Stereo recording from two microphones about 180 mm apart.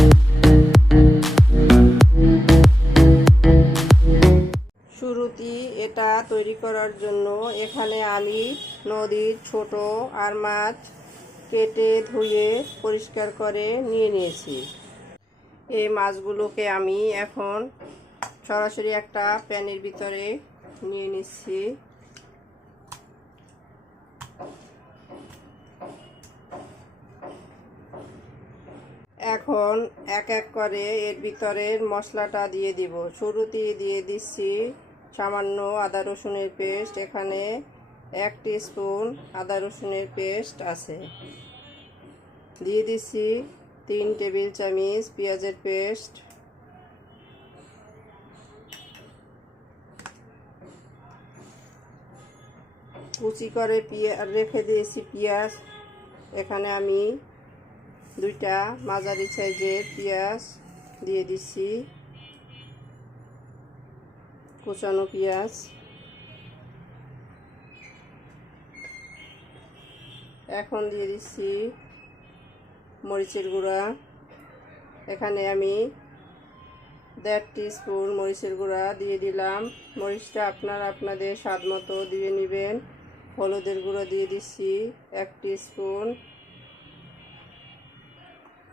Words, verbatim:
শুরুতেই এটা তৈরি করার জন্য এখানে আমি নদীর ছোট আর মাছ কেটে ধুয়ে পরিষ্কার করে নিয়ে নিয়েছি। এই মাছগুলোকে আমি এখন সরাসরি একটা প্যানের ভিতরে নিয়ে নিচ্ছি। এখন এক এক করে এর ভিতরের মশলাটা দিয়ে দিব। শুরুতেই দিয়ে দিচ্ছি সামান্য আদা রসুনের পেস্ট। এখানে এক টিস্পুন আদা রসুনের পেস্ট আছে। দিয়ে দিচ্ছি তিন টেবিল চামচ পেঁয়াজের পেস্ট। কুচি করে রেখে দিয়েছি পেঁয়াজ। এখানে আমি দুইটা মাঝারি সাইজের পেঁয়াজ দিয়ে দিচ্ছি, কুচানো পেঁয়াজ। এখন দিয়ে দিচ্ছি মরিচের গুঁড়া। এখানে আমি দেড় টিস্পুন মরিচের গুঁড়া দিয়ে দিলাম। মরিচটা আপনারা আপনাদের স্বাদ মতো দিয়ে নেবেন। হলুদের গুঁড়ো দিয়ে দিচ্ছি এক টিস্পুন।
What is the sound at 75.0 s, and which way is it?
Speech, 20° left (ahead or behind).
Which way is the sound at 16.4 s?
Centre (ahead or behind).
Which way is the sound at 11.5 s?
10° left (ahead or behind).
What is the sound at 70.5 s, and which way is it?
Speech, 15° left (ahead or behind).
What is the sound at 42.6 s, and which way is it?
Speech, 20° left (ahead or behind).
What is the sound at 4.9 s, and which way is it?
A woman's voice, 20° left (ahead or behind).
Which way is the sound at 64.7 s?
20° left (ahead or behind).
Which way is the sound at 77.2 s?
15° left (ahead or behind).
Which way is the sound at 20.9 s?
15° left (ahead or behind).